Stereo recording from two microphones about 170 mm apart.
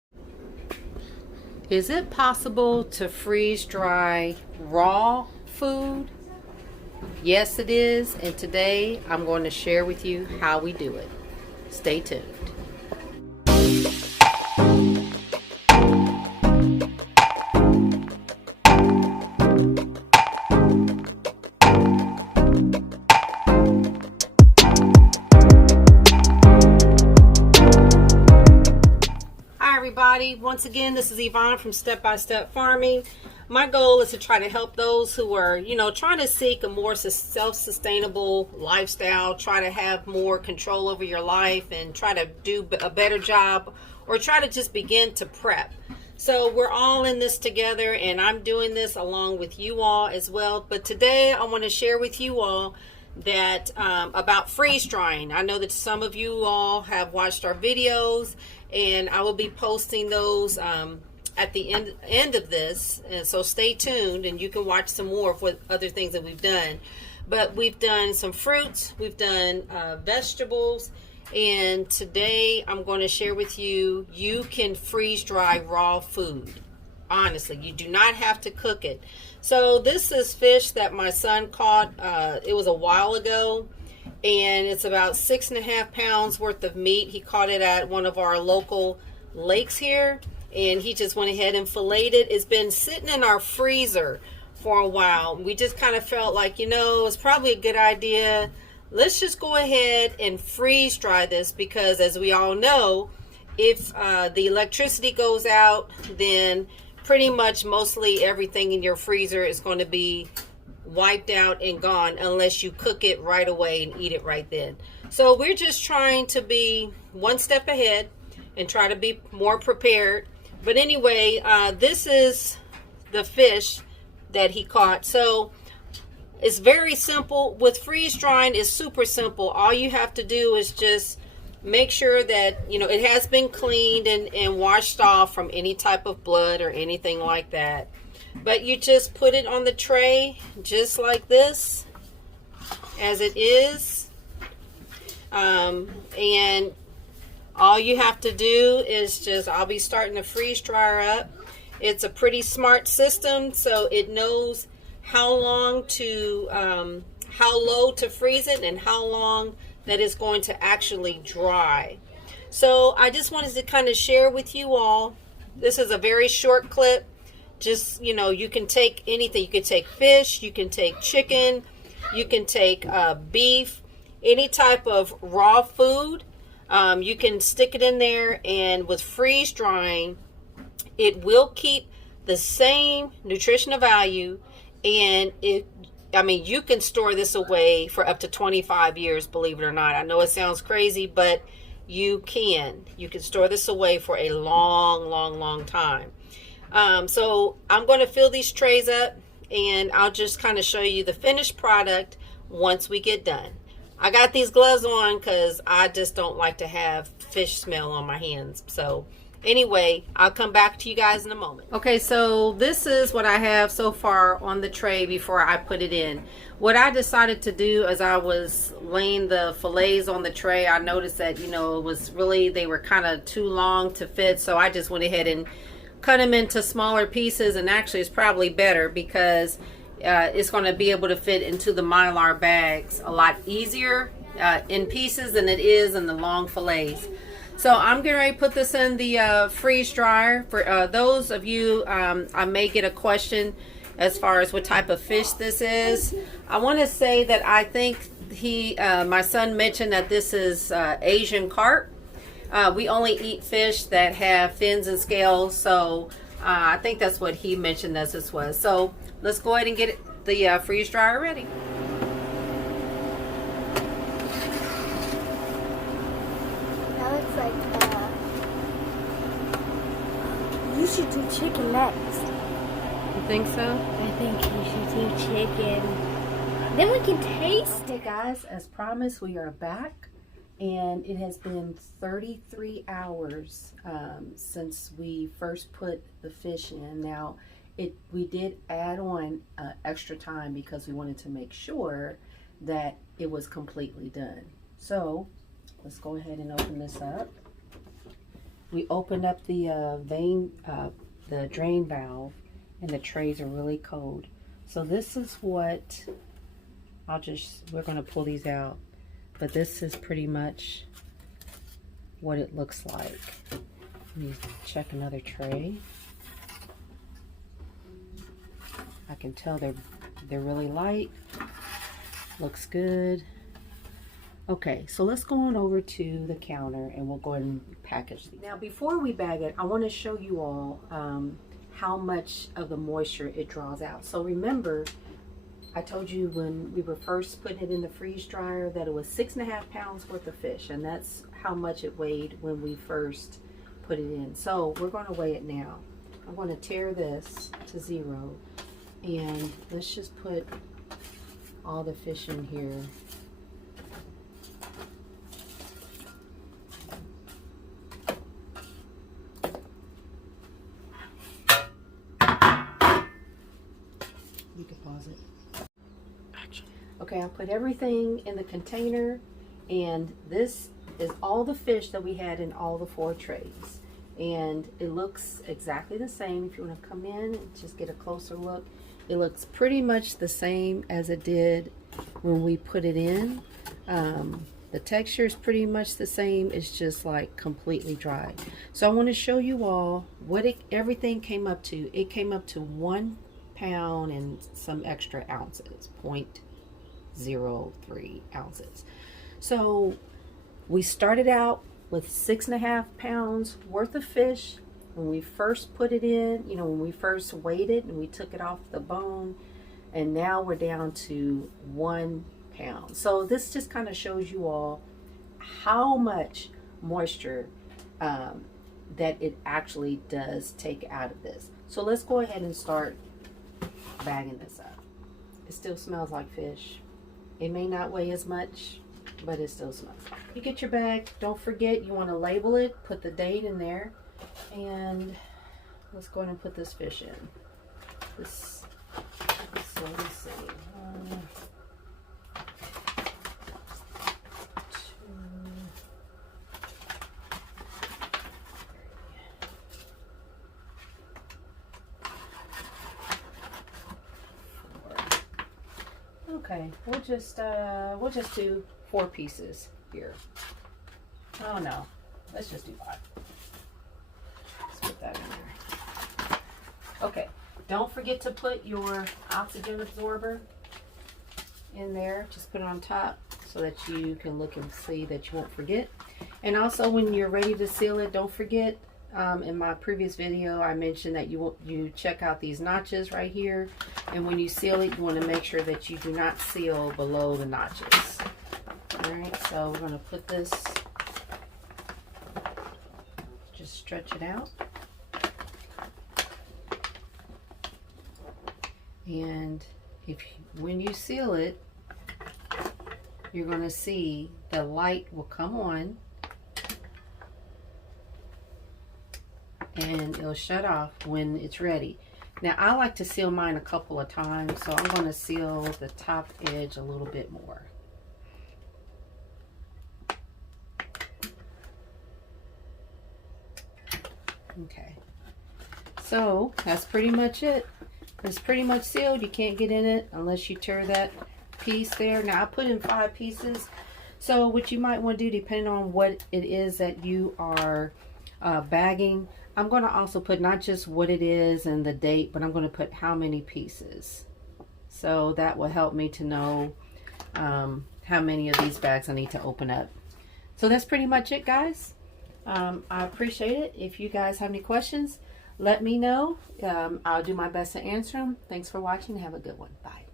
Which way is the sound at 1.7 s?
Centre (ahead or behind).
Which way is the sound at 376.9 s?
15° left (ahead or behind).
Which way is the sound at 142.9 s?
45° left (ahead or behind).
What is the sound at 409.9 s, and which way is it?
Speech, centre (ahead or behind).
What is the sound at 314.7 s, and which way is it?
Speech, 75° left (ahead or behind).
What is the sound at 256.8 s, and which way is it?
Speech, 5° right (ahead or behind).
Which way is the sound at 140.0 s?
50° left (ahead or behind).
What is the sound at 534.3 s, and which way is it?
Speech, 60° left (ahead or behind).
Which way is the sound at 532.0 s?
60° left (ahead or behind).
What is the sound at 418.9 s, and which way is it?
Speech, centre (ahead or behind).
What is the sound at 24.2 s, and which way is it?
Music, centre (ahead or behind).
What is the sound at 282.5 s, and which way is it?
Speech, 20° left (ahead or behind).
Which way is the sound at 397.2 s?
55° right (ahead or behind).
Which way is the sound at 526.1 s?
70° left (ahead or behind).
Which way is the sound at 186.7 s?
45° left (ahead or behind).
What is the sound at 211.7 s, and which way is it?
Speech, 5° left (ahead or behind).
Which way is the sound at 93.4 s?
40° left (ahead or behind).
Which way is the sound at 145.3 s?
50° left (ahead or behind).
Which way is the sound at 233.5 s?
Centre (ahead or behind).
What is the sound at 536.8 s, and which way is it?
Speech, 65° left (ahead or behind).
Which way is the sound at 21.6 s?
Centre (ahead or behind).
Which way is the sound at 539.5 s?
90° left.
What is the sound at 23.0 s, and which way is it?
Music, centre (ahead or behind).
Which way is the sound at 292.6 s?
20° left (ahead or behind).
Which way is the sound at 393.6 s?
50° right (ahead or behind).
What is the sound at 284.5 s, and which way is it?
Speech, 25° left (ahead or behind).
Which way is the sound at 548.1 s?
85° left.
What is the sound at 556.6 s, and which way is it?
Speech, 25° left (ahead or behind).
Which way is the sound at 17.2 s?
Centre (ahead or behind).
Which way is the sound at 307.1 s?
55° left (ahead or behind).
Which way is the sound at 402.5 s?
Centre (ahead or behind).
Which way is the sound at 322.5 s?
90° left.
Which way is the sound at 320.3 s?
75° left (ahead or behind).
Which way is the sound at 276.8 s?
45° left (ahead or behind).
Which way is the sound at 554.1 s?
50° left (ahead or behind).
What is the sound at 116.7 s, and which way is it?
Speech, 55° left (ahead or behind).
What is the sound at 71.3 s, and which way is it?
A woman's voice, 50° left (ahead or behind).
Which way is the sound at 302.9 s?
55° left (ahead or behind).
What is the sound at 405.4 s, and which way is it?
Speech, 5° right (ahead or behind).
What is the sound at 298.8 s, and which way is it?
Speech, 40° left (ahead or behind).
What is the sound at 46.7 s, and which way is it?
Speech, 50° left (ahead or behind).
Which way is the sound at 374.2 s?
10° right (ahead or behind).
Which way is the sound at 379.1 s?
45° right (ahead or behind).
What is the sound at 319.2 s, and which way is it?
Speech, 90° left.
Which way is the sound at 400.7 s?
50° right (ahead or behind).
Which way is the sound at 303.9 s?
50° left (ahead or behind).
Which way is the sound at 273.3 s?
10° right (ahead or behind).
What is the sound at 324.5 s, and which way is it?
Speech, 90° left.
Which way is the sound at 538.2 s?
75° left (ahead or behind).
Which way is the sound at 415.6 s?
Centre (ahead or behind).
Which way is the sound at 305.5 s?
55° left (ahead or behind).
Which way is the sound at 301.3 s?
70° left (ahead or behind).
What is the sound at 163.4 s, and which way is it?
A woman's voice, 45° left (ahead or behind).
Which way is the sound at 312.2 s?
90° left.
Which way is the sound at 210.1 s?
40° left (ahead or behind).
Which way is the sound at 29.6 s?
25° left (ahead or behind).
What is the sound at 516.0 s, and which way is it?
Speech, 75° left (ahead or behind).